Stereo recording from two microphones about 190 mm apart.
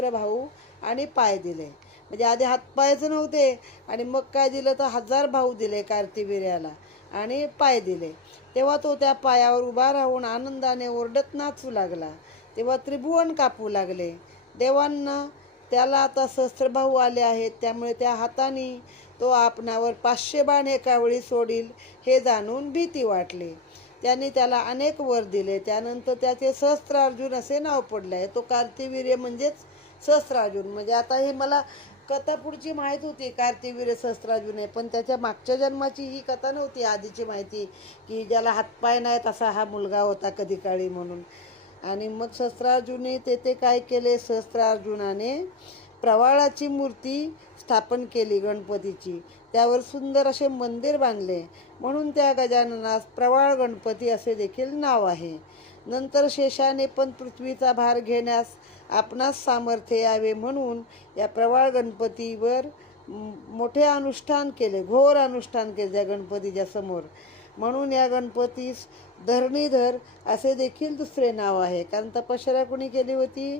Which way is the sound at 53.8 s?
30° left (ahead or behind).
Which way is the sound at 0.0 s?
30° left (ahead or behind).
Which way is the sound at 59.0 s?
30° left (ahead or behind).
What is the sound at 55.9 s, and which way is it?
A woman's voice, 30° left (ahead or behind).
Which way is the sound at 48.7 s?
30° left (ahead or behind).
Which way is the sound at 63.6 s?
30° left (ahead or behind).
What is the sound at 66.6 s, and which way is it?
Speech, 55° left (ahead or behind).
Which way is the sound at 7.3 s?
30° left (ahead or behind).